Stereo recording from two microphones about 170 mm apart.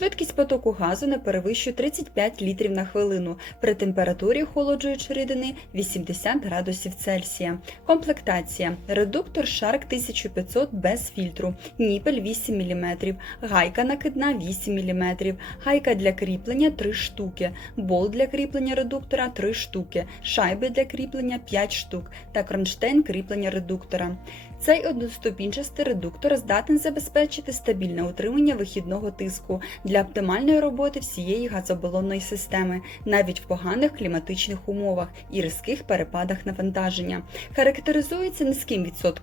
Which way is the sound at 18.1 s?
55° right (ahead or behind).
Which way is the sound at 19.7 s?
55° right (ahead or behind).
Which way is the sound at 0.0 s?
55° right (ahead or behind).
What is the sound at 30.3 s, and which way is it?
A woman's voice, 55° right (ahead or behind).